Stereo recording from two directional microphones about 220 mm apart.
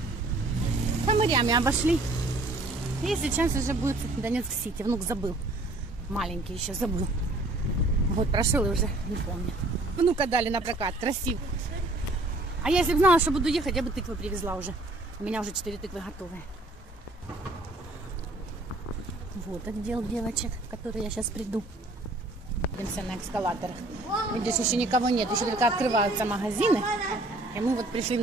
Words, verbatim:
А мы Рями обошли. И сейчас уже будет Донецк-Сити. Внук забыл. Маленький еще забыл. Вот прошел и уже не помню. Внука дали на прокат. Красиво. А я если бы знала, что буду ехать, я бы тыквы привезла уже. У меня уже четыре тыквы готовые. Вот отдел девочек, в который я сейчас приду. Идемся на эскалаторах. Видишь, еще никого нет. Еще только открываются магазины. И мы вот пришли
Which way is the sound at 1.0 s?
25° right (ahead or behind).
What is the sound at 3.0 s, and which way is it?
Speech, centre (ahead or behind).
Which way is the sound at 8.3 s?
15° right (ahead or behind).